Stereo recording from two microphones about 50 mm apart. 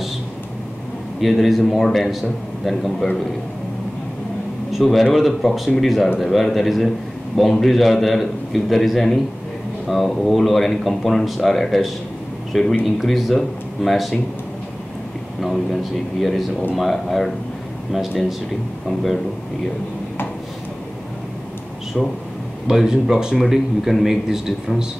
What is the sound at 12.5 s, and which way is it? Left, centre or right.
Speech, centre.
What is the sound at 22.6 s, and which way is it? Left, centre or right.
Speech, centre.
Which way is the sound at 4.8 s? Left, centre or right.
Centre.